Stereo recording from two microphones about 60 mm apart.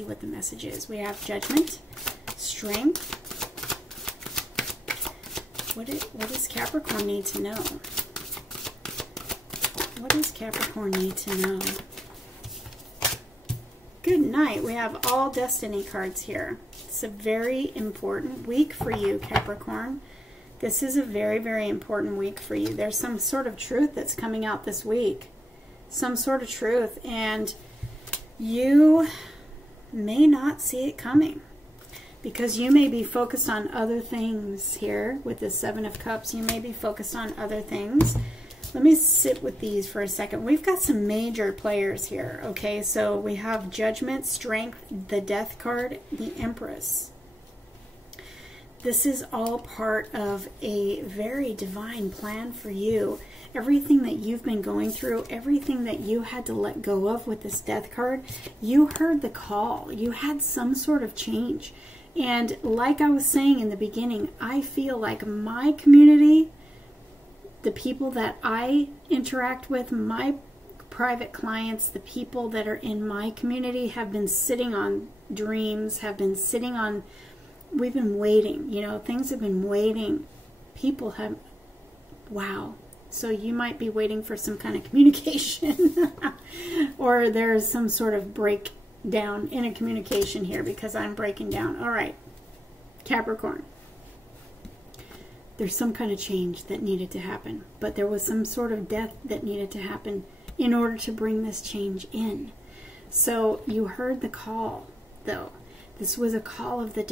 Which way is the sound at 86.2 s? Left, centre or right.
Right.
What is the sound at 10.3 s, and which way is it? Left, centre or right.
Speech, centre.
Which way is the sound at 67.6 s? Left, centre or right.
Centre.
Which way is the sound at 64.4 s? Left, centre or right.
Centre.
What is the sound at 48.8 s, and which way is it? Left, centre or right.
Speech, centre.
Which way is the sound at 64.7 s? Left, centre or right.
Centre.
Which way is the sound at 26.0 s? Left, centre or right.
Centre.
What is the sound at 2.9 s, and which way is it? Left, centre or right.
Shuffling cards, centre.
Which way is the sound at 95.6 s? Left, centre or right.
Centre.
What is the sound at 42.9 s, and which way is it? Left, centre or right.
Speech, centre.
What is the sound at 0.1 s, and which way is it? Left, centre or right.
Speech, centre.